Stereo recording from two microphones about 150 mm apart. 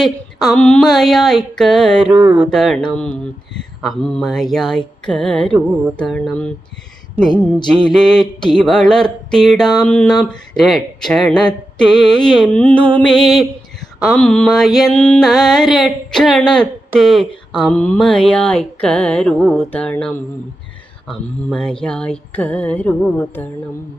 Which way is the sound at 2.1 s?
15° right (ahead or behind).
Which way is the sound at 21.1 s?
Centre (ahead or behind).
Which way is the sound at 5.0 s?
5° left (ahead or behind).